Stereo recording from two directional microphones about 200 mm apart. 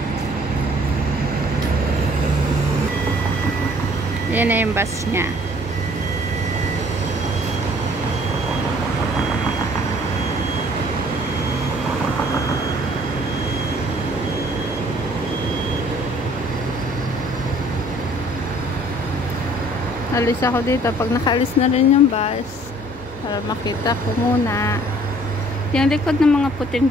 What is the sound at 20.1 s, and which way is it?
Speech, 15° left (ahead or behind).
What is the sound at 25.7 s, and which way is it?
Speech, 5° left (ahead or behind).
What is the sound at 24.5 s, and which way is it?
Speech, 15° left (ahead or behind).